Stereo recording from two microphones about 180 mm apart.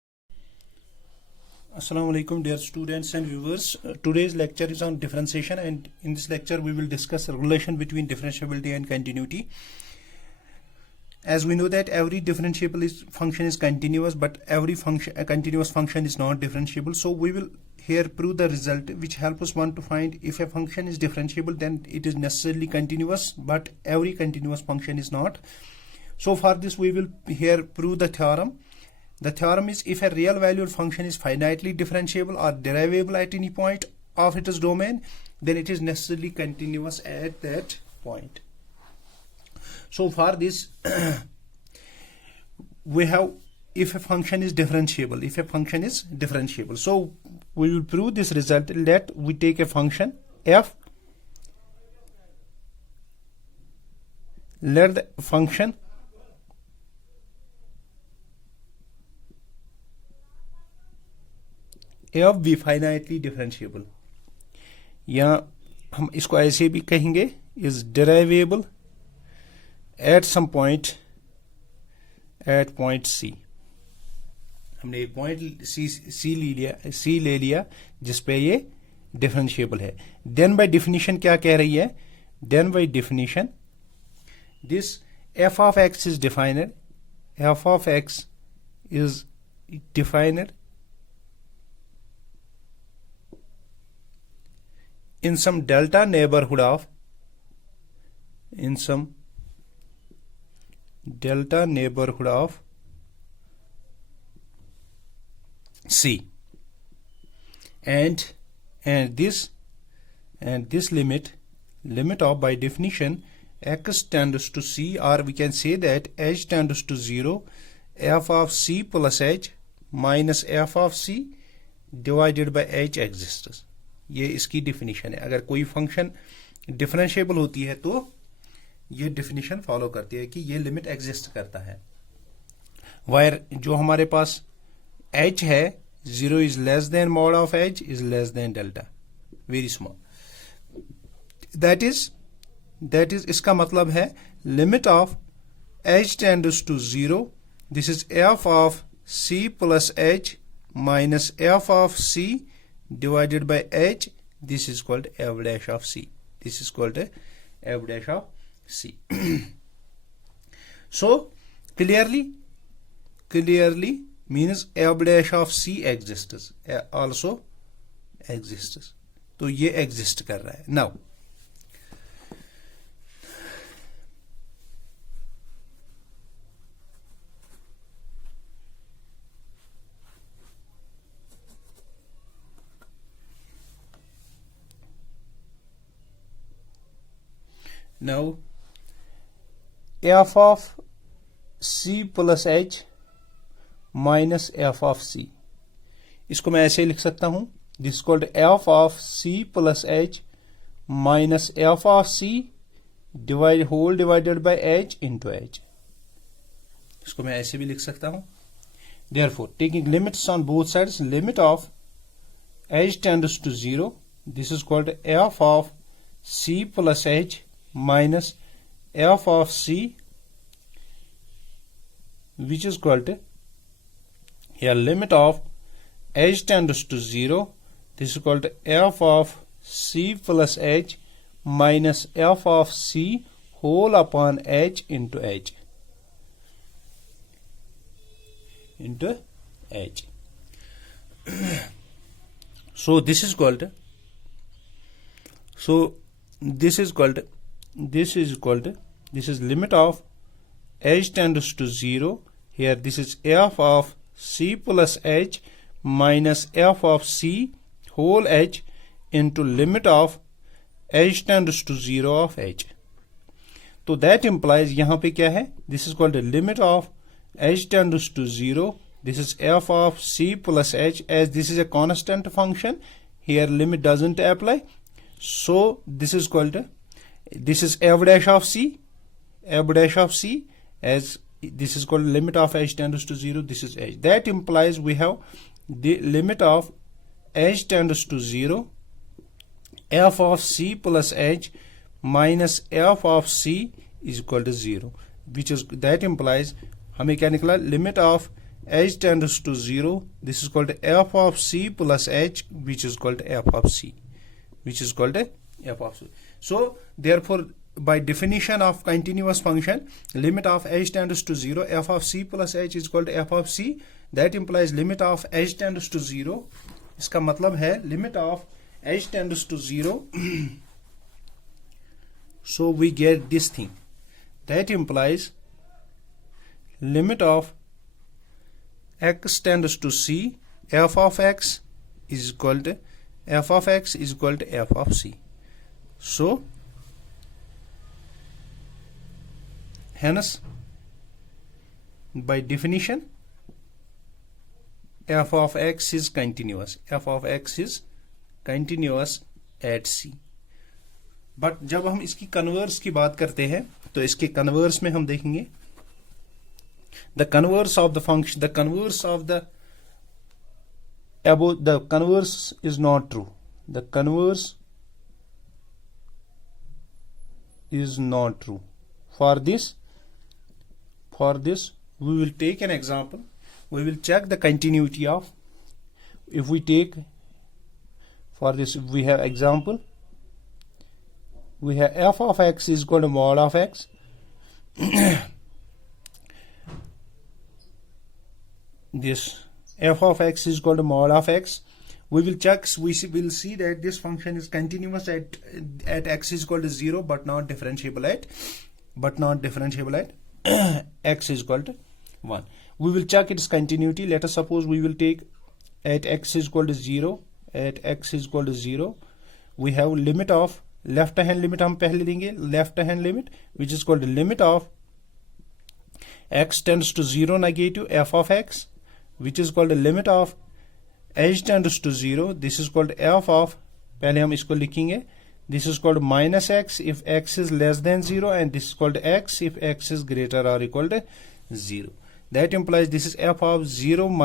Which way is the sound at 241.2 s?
50° left (ahead or behind).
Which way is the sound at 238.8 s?
35° left (ahead or behind).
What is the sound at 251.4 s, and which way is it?
Speech, 40° left (ahead or behind).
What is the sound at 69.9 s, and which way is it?
A man's voice, 45° left (ahead or behind).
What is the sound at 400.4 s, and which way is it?
Speech, 35° left (ahead or behind).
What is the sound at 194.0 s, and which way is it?
Speech, 25° left (ahead or behind).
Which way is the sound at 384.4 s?
25° left (ahead or behind).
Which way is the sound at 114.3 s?
60° left (ahead or behind).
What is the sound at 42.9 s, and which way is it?
Speech, 50° left (ahead or behind).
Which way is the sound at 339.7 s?
50° left (ahead or behind).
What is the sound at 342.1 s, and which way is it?
Speech, 45° left (ahead or behind).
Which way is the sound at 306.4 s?
55° left (ahead or behind).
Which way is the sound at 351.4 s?
55° left (ahead or behind).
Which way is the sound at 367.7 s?
25° left (ahead or behind).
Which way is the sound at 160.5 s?
65° left (ahead or behind).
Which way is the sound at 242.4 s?
40° left (ahead or behind).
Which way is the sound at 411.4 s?
40° left (ahead or behind).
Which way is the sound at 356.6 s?
45° left (ahead or behind).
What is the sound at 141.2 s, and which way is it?
Speech, 60° left (ahead or behind).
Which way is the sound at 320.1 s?
45° left (ahead or behind).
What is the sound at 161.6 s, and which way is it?
Speech, 60° left (ahead or behind).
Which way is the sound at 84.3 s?
60° left (ahead or behind).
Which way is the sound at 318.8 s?
45° left (ahead or behind).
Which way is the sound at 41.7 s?
55° left (ahead or behind).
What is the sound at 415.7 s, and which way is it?
Speech, 45° left (ahead or behind).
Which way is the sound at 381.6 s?
25° left (ahead or behind).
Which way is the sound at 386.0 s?
45° left (ahead or behind).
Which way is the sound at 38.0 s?
35° left (ahead or behind).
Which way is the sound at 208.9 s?
30° left (ahead or behind).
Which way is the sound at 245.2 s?
55° left (ahead or behind).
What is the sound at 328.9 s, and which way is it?
Speech, 60° left (ahead or behind).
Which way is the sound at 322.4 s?
50° left (ahead or behind).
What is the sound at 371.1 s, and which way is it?
Speech, 25° left (ahead or behind).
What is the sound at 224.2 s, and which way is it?
Speech, 40° left (ahead or behind).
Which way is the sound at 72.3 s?
45° left (ahead or behind).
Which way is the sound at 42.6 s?
40° left (ahead or behind).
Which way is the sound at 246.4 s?
55° left (ahead or behind).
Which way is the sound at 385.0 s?
40° left (ahead or behind).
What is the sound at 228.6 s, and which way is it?
Speech, 40° left (ahead or behind).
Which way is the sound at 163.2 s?
60° left (ahead or behind).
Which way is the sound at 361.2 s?
35° left (ahead or behind).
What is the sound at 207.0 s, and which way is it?
Speech, 50° left (ahead or behind).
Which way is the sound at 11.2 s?
60° left (ahead or behind).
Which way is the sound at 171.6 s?
60° left (ahead or behind).